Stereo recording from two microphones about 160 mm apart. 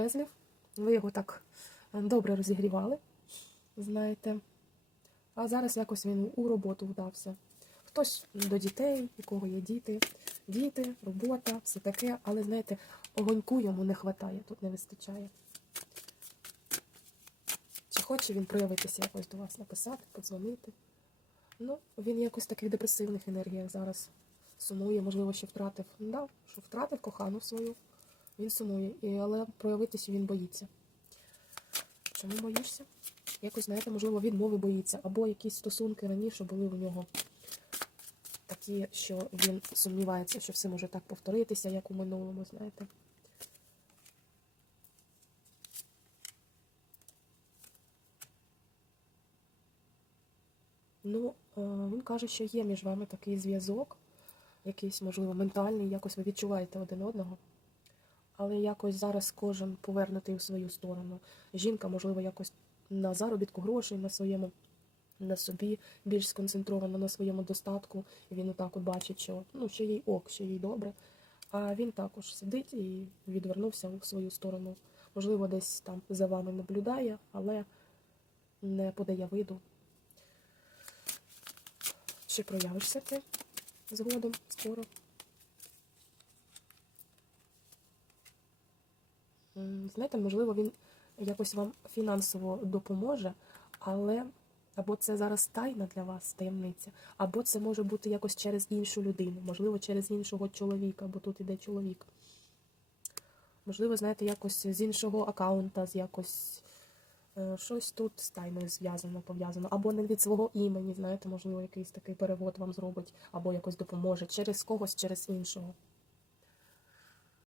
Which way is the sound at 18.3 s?
25° left (ahead or behind).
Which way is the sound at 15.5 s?
Centre (ahead or behind).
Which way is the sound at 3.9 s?
20° left (ahead or behind).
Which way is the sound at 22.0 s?
20° left (ahead or behind).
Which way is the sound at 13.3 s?
20° left (ahead or behind).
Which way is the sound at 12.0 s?
20° left (ahead or behind).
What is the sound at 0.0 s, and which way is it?
Speech, 20° left (ahead or behind).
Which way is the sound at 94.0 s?
20° left (ahead or behind).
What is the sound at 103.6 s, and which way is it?
Speech, 20° left (ahead or behind).